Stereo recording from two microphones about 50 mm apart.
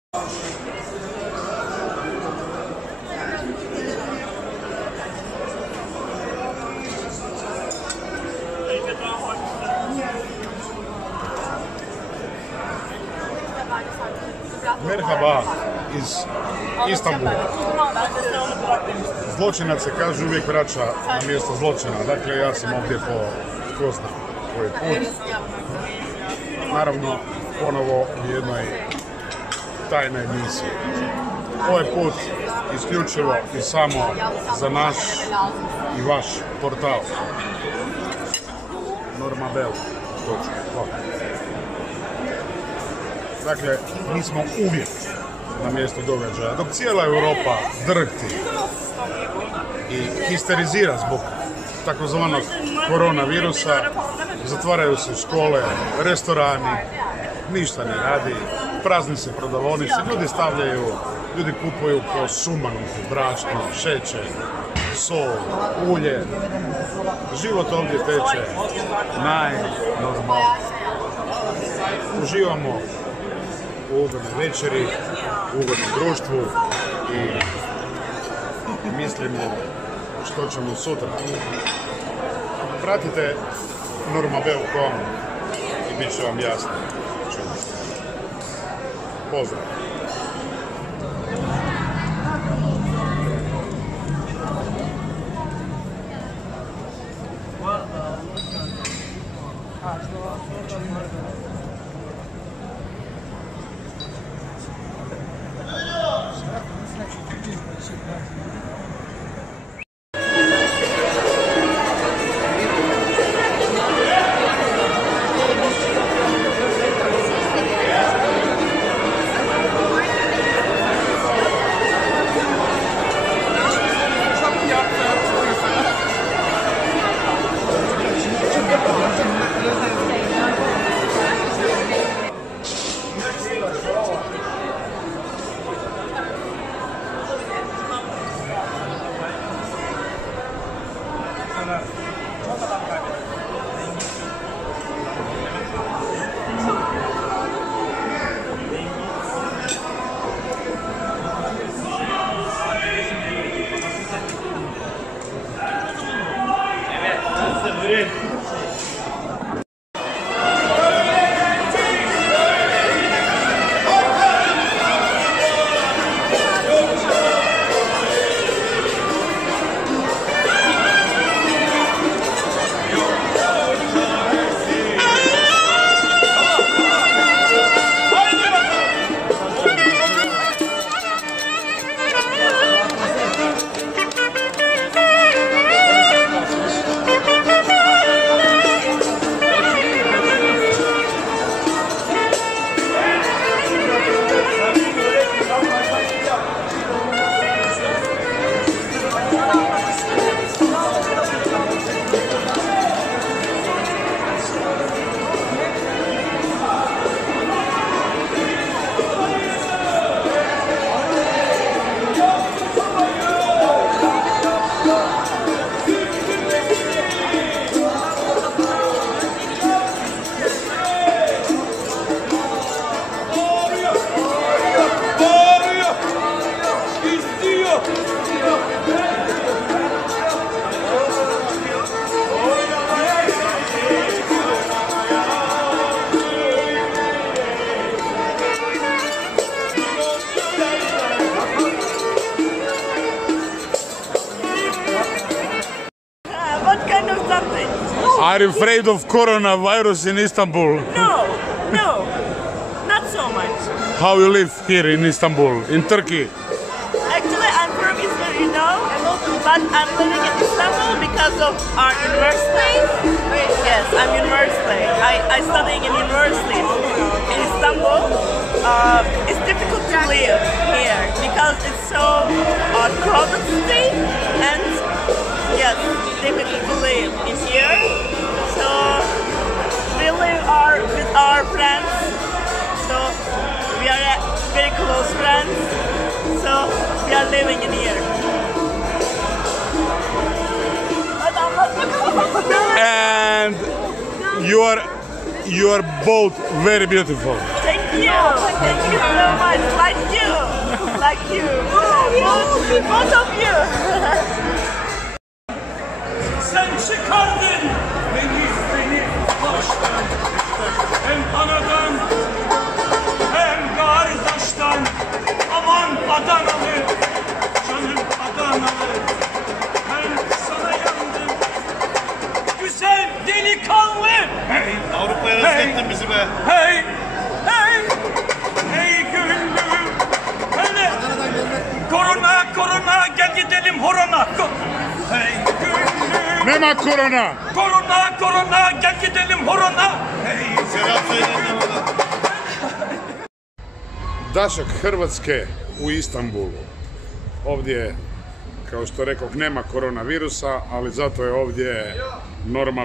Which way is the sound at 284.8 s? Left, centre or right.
Centre.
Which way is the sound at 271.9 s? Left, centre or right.
Centre.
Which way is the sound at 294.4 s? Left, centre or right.
Centre.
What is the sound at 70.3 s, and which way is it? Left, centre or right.
Speech, centre.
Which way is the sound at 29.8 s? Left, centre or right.
Centre.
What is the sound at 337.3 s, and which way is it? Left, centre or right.
A man's voice, centre.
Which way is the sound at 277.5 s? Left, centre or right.
Centre.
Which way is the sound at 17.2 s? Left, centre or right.
Right.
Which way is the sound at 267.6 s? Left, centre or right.
Centre.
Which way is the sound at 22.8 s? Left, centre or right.
Centre.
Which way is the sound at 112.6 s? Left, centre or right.
Centre.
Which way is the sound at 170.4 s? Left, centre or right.
Centre.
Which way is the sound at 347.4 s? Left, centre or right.
Centre.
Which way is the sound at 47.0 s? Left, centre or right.
Centre.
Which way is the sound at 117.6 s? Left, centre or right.
Centre.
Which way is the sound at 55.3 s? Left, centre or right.
Centre.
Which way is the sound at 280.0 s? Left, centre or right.
Centre.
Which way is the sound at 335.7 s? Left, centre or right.
Centre.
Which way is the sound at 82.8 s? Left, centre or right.
Centre.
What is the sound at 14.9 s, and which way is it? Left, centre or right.
A man's voice, centre.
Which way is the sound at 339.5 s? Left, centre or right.
Centre.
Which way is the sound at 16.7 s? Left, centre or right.
Centre.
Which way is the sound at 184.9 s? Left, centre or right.
Left.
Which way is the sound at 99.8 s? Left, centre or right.
Centre.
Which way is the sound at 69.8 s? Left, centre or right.
Centre.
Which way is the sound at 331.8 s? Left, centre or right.
Right.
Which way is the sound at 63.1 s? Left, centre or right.
Centre.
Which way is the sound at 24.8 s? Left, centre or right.
Right.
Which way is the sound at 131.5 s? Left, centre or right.
Left.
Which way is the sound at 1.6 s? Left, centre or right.
Centre.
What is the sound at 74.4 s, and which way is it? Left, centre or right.
A man's voice, centre.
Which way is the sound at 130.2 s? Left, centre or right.
Centre.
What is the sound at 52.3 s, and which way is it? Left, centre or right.
Speech, right.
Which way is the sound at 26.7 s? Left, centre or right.
Centre.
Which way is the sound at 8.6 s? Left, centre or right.
Right.